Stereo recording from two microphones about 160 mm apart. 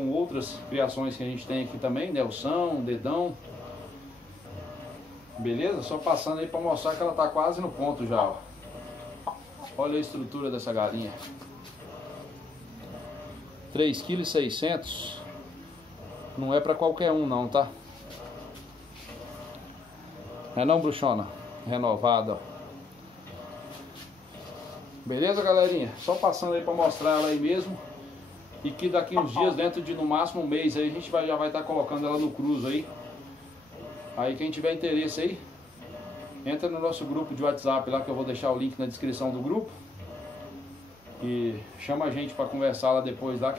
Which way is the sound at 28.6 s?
5° right (ahead or behind).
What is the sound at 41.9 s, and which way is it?
A man's voice, 10° right (ahead or behind).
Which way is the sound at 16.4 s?
30° right (ahead or behind).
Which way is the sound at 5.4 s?
5° right (ahead or behind).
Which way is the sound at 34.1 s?
10° right (ahead or behind).